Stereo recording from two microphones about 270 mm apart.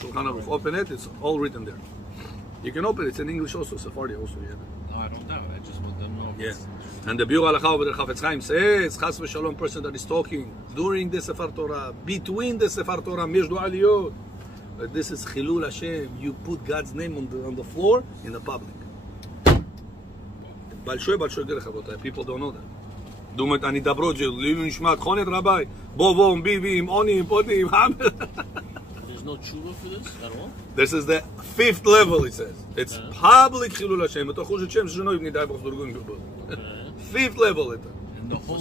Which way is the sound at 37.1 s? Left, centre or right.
Centre.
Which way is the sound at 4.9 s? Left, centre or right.
Left.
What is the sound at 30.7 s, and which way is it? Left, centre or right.
Speech, centre.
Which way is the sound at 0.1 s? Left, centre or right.
Centre.